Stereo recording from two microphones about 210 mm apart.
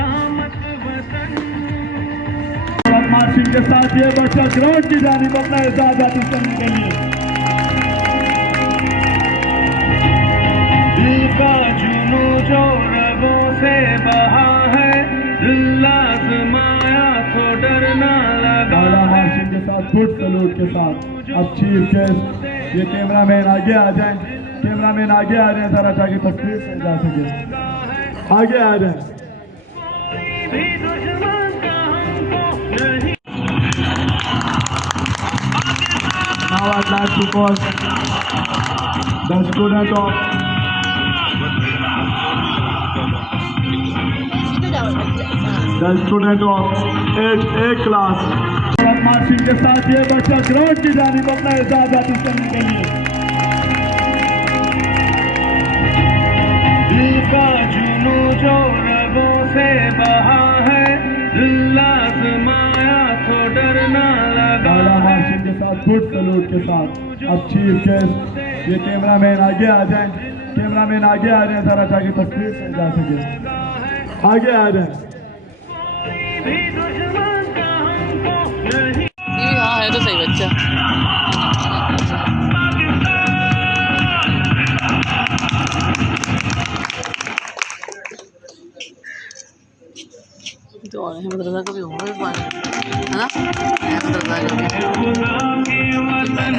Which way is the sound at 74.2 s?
50° left (ahead or behind).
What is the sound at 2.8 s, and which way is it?
Music, 45° left (ahead or behind).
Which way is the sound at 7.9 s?
35° left (ahead or behind).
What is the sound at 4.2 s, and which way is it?
Speech, 50° left (ahead or behind).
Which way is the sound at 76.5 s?
45° left (ahead or behind).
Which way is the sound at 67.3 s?
50° left (ahead or behind).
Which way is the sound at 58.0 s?
35° left (ahead or behind).